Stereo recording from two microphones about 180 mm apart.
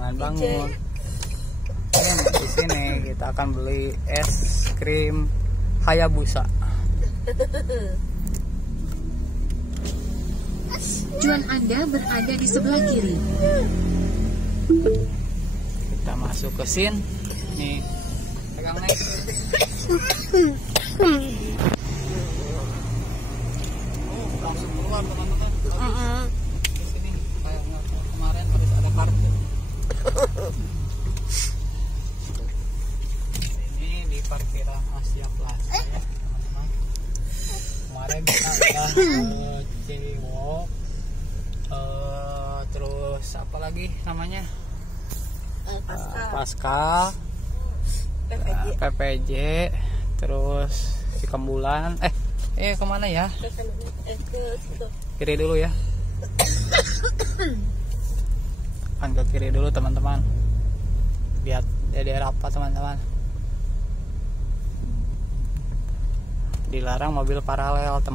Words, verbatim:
Bangun. Di sini kita akan beli es krim Hayabusa. Tujuan Anda berada di sebelah kiri. Kita masuk ke sini. Nih, pegang naik. Oh, langsung keluar teman-teman. Uh-uh. Di sini kayak kemarin harus ada kartu. Ini di parkiran Asia Plaza ya teman-teman. Kemarin kita udah uh, Cewok, uh, terus apa lagi namanya? Pasca, uh, Pasca P P J. Uh, P P J, terus Cikambulan. Eh, eh kemana ya? Kiri dulu ya. Kan ke kiri dulu teman-teman. Lihat di daerah apa teman-teman? Dilarang mobil paralel teman.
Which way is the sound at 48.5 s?
10° right (ahead or behind).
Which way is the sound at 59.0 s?
Centre (ahead or behind).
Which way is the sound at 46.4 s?
20° left (ahead or behind).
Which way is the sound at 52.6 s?
40° right (ahead or behind).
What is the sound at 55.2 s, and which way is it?
Speech, centre (ahead or behind).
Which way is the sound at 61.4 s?
15° right (ahead or behind).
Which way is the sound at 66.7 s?
5° right (ahead or behind).